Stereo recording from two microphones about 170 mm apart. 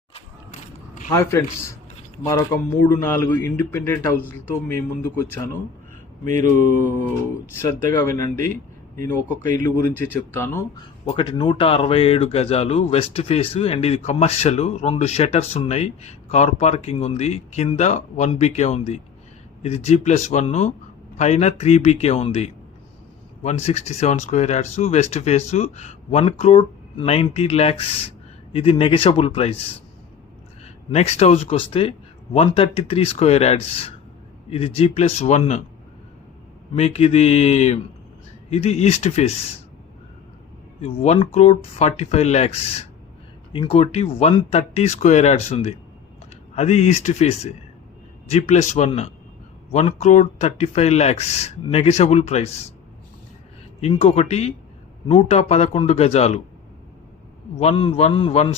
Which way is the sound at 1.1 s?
15° left (ahead or behind).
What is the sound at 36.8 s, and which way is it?
Speech, 35° left (ahead or behind).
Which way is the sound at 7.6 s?
15° left (ahead or behind).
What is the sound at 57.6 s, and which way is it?
Speech, 35° left (ahead or behind).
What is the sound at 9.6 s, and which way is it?
A man's voice, 15° left (ahead or behind).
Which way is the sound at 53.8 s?
35° left (ahead or behind).